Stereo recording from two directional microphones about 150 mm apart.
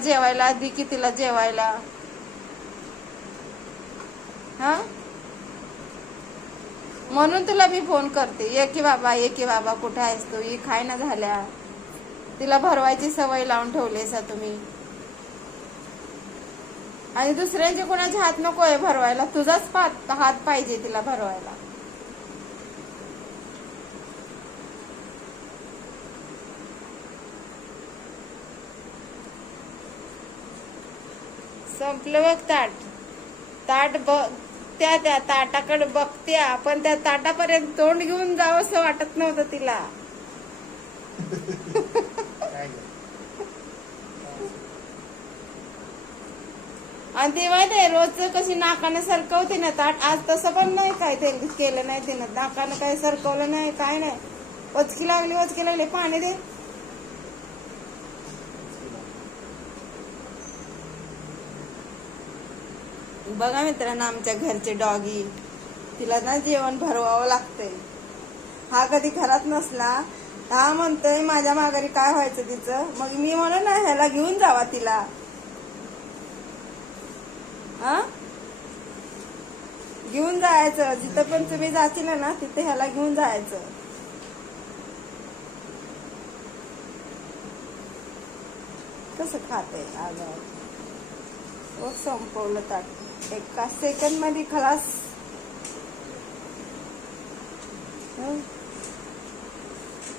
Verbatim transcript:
जेवायला दे की तिला जेवायला. हा म्हणून तुला मी फोन करते. ये की बाबा, ये की बाबा, कुठे आहेस तू? ही खाय ना झाल्या. तिला भरवायची सवय लावून ठेवलीस तुम्ही. आणि दुसऱ्यांचे कोणाचे हात नको आहे भरवायला, तुझाच हात पाहिजे तिला भरवायला. संपलं बघ ताट. ताट बघ, त्या त्या ताटाकडे बघत्या, पण त्या ताटापर्यंत तोंड घेऊन जावं असं वाटत नव्हतं तिला. आणि ते माहिती आहे रोजच कशी नाकाने सरकवते ना ताट, आज तसं पण नाही काय ते केलं नाही तिनं. नाकानं काही सरकवलं नाही, काय नाही. वचकी लागली, वचकी लागली, पाणी दे. बघा मित्रांनो आमच्या घरचे डॉगी, तिला ना जेवण भरवावं लागतंय. हा कधी घरात नसला हा म्हणतोय माझ्या माघारी काय व्हायचं तिचं. मग मी म्हणून ना ह्याला घेऊन जावा तिला. हा घेऊन जायचं, जिथं पण तुम्ही जाशील ना तिथे ह्याला घेऊन जायचं. कसं खाते अगं. संपवलं ताट एका सेकंड मध्ये खलास.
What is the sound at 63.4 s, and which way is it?
A woman's voice, 10° right (ahead or behind).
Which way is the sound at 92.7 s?
10° right (ahead or behind).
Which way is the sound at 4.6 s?
10° right (ahead or behind).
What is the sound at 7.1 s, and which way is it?
A woman's voice, 10° right (ahead or behind).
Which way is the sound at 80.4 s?
10° right (ahead or behind).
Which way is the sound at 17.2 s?
10° right (ahead or behind).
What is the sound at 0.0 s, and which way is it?
A woman's voice, 10° right (ahead or behind).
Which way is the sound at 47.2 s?
10° right (ahead or behind).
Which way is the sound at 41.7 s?
10° right (ahead or behind).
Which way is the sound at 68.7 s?
15° right (ahead or behind).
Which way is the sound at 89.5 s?
15° right (ahead or behind).